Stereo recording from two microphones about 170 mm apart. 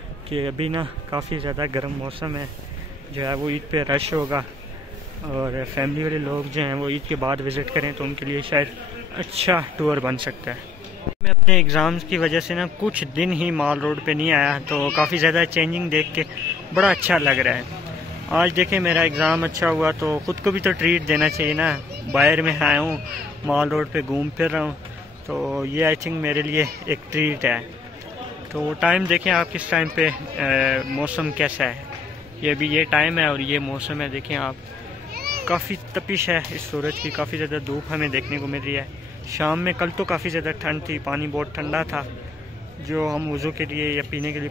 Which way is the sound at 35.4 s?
5° right (ahead or behind).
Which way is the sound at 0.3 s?
30° right (ahead or behind).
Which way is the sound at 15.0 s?
5° right (ahead or behind).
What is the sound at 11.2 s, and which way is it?
Speech, centre (ahead or behind).